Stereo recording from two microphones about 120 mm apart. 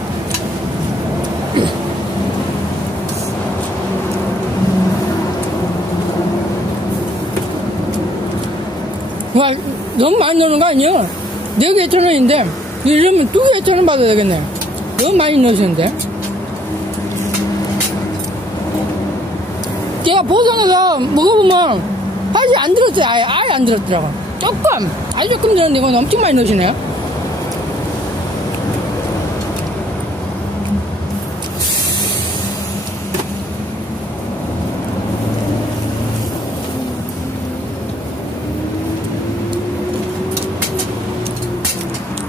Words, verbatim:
와, 너무 많이 넣는 거 아니에요? 네 개 천 원인데, 이러면 두 개 천 원 받아야 되겠네. 너무 많이 넣으셨는데. 제가 보성에서 먹어보면 맛이 안 들었어요. 아예, 아예 안 들었더라고. 조금, 아주 조금 들었는데 이건 엄청 많이 넣으시네요.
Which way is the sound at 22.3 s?
40° right (ahead or behind).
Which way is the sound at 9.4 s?
50° right (ahead or behind).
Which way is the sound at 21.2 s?
40° right (ahead or behind).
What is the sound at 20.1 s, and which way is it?
Speech, 45° right (ahead or behind).